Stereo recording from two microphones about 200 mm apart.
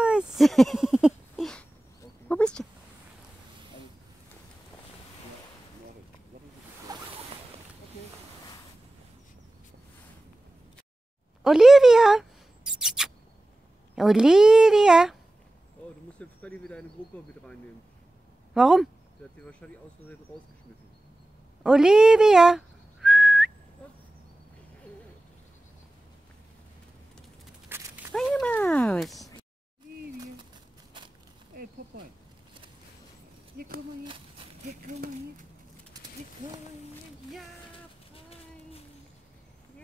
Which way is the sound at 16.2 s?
5° left (ahead or behind).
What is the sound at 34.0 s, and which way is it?
Speech, 25° right (ahead or behind).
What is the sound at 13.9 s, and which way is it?
A woman's voice, centre (ahead or behind).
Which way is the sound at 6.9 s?
20° right (ahead or behind).